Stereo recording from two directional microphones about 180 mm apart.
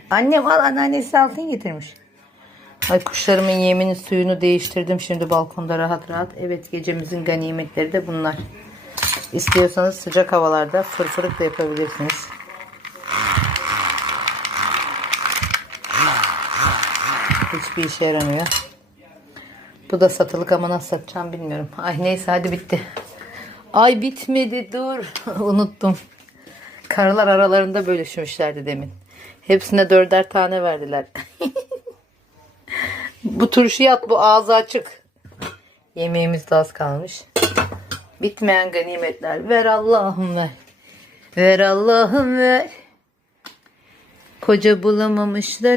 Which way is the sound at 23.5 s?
25° right (ahead or behind).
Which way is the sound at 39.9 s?
30° right (ahead or behind).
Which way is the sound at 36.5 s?
Centre (ahead or behind).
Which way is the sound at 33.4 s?
25° right (ahead or behind).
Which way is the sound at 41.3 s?
10° right (ahead or behind).